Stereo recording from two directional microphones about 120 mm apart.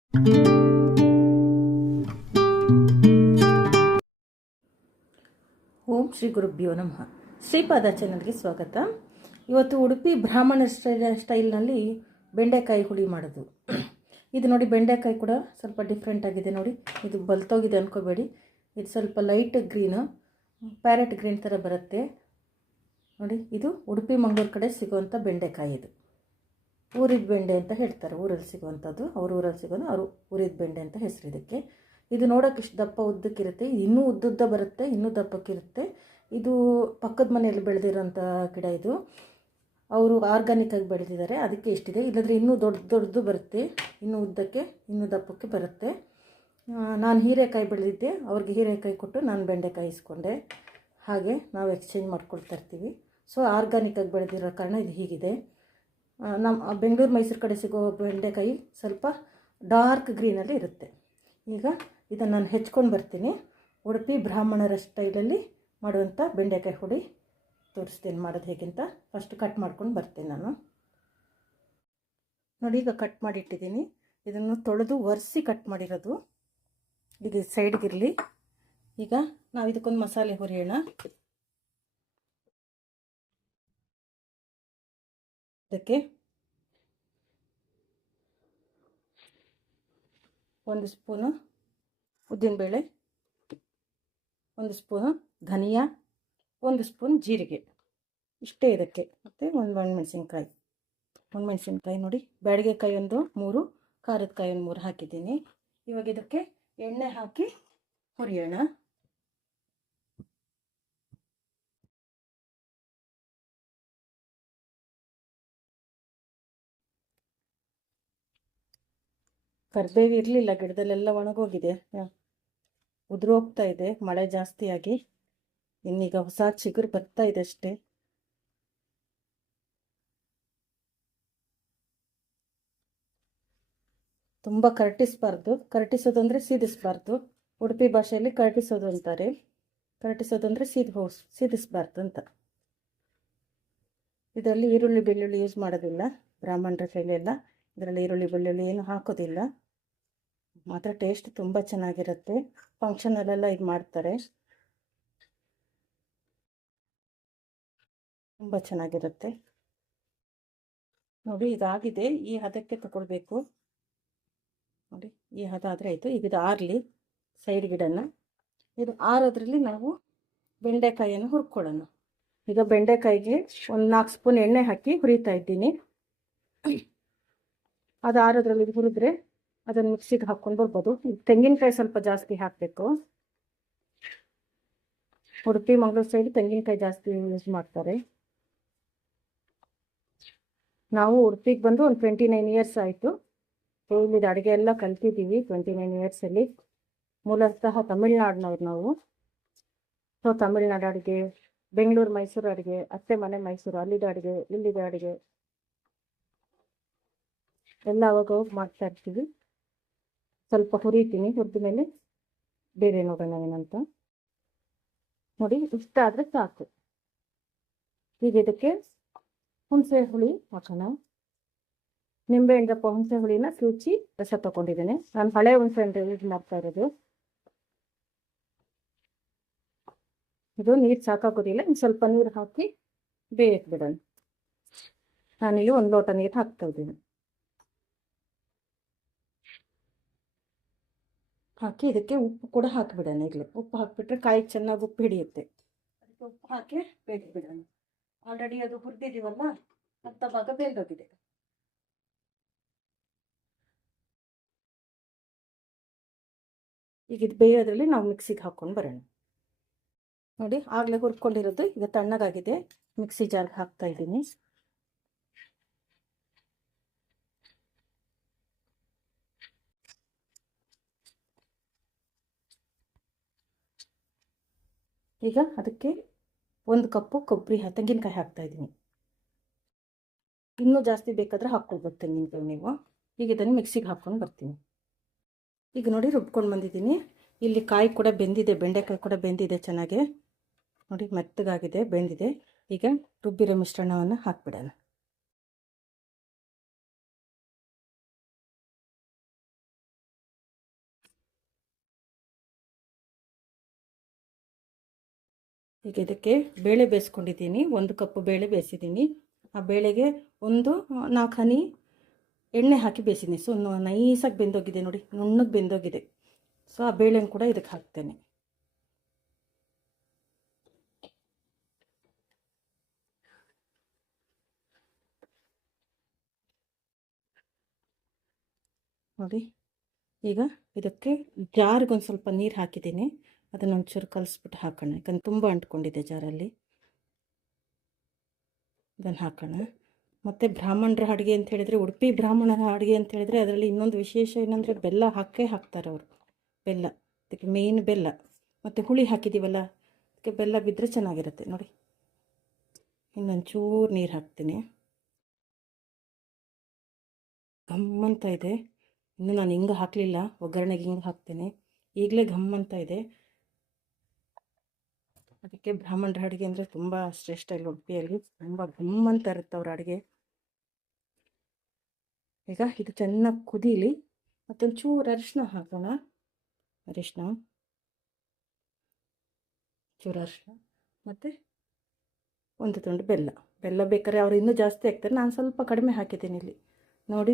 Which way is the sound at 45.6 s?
30° right (ahead or behind).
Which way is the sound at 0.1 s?
Centre (ahead or behind).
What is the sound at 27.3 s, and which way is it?
A woman's voice, 25° right (ahead or behind).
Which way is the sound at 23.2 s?
25° right (ahead or behind).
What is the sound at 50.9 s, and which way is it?
Speech, 25° right (ahead or behind).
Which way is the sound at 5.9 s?
20° right (ahead or behind).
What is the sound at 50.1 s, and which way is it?
Speech, 5° right (ahead or behind).